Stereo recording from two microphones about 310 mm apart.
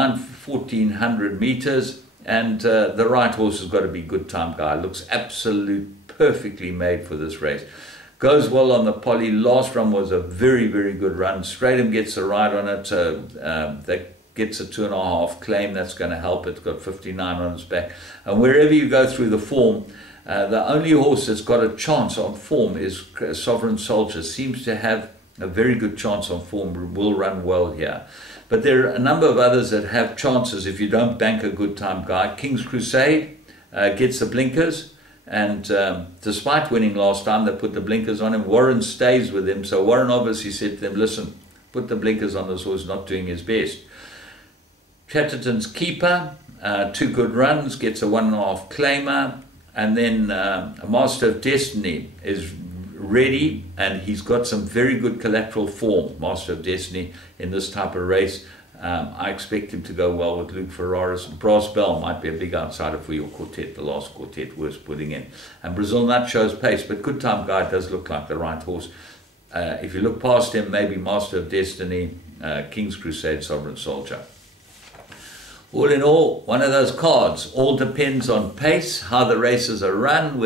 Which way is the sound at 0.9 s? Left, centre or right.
Centre.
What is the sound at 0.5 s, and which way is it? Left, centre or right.
Speech, centre.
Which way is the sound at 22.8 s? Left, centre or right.
Centre.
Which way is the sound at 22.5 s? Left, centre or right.
Centre.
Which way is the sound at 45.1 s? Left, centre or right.
Centre.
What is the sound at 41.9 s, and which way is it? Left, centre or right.
Speech, centre.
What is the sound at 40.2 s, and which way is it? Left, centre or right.
Speech, centre.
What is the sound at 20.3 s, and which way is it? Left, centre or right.
Speech, centre.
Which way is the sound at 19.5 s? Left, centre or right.
Right.